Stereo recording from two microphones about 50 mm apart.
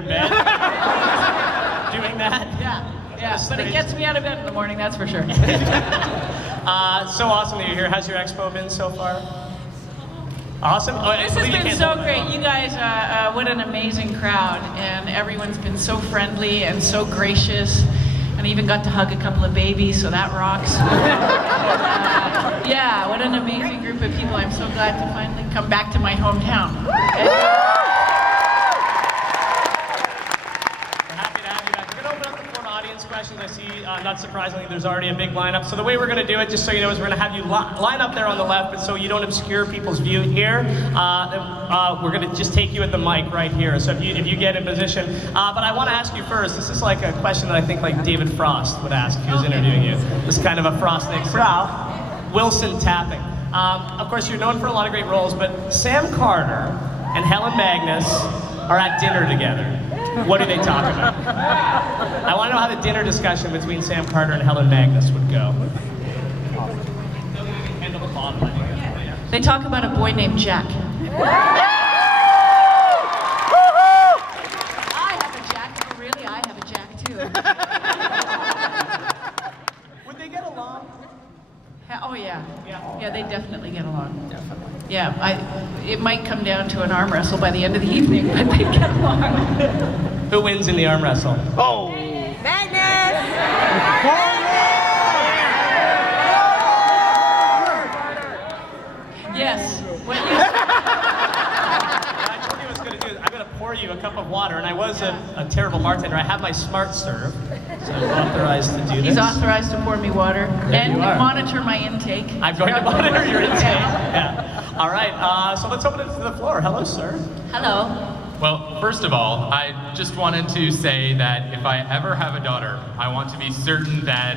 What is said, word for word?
bed doing that. Yeah, yeah. But it gets me out of bed in the morning, that's for sure. uh, so awesome that you're here. How's your expo been so far? Awesome. Oh, this has been so great. You guys, uh, uh, what an amazing crowd, and everyone's been so friendly and so gracious. And I even got to hug a couple of babies, so that rocks. uh, yeah, what an amazing group of people. I'm so glad to finally come back to my hometown. We're happy to have you back. We're going to open up the floor to audience questions. I see, uh, not surprisingly, there's already a big lineup. So the way we're going to do it, just so you know, is we're going to have you li line up there on the left, but so you don't obscure people's view here. Uh, uh, we're going to just take you at the mic right here. So if you, if you get in position. Uh, but I want to ask you first, this is like a question that I think like David Frost would ask if he was interviewing you. This is kind of a Frosting. Wilson tapping. Um, of course, you're known for a lot of great roles, but Sam Carter and Helen Magnus are at dinner together. What do they talk about? I want to know how the dinner discussion between Sam Carter and Helen Magnus would go. They talk about a boy named Jack. I have a Jack. Oh, really? I have a Jack, too. Would they get along? Oh, yeah. Yeah, yeah they definitely get along. Definitely. Yeah, I, it might come down to an arm wrestle by the end of the evening, but they get along. Who wins in the arm wrestle? Oh! Magnus! Yes. When you... I told you I was going to do it. I'm going to pour you a cup of water, and I was a, a terrible bartender. I have my smart serve, so I'm authorized to do this. He's authorized to pour me water there and monitor my intake. I'm going to monitor your intake. Yeah. All right, uh, so let's open it to the floor. Hello, sir. Hello. Well, first of all, I just wanted to say that if I ever have a daughter, I want to be certain that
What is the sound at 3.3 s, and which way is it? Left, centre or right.
A man's voice, right.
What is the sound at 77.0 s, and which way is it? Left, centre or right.
Snicker, left.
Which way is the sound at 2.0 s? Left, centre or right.
Right.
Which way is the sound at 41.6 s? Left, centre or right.
Right.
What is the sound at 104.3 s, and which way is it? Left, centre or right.
A man's voice, right.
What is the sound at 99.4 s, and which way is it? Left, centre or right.
Chatter, right.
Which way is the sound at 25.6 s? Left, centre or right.
Right.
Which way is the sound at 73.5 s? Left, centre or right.
Left.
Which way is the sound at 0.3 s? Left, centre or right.
Left.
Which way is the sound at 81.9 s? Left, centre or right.
Right.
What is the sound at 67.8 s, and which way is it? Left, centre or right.
Vehicle, right.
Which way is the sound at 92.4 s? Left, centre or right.
Left.